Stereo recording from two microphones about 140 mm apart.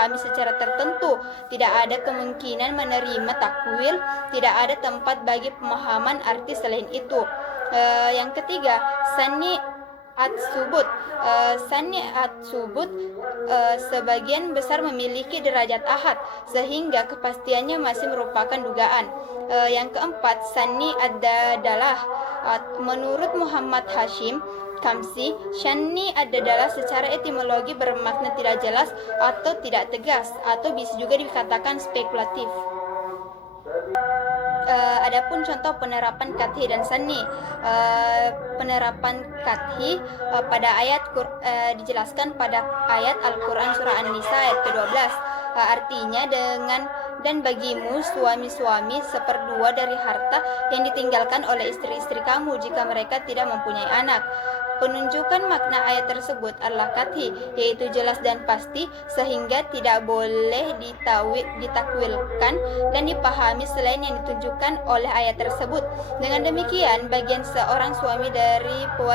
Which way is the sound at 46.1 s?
35° right (ahead or behind).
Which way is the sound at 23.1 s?
40° right (ahead or behind).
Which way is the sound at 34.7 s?
35° right (ahead or behind).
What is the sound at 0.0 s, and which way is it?
A woman's voice, 35° right (ahead or behind).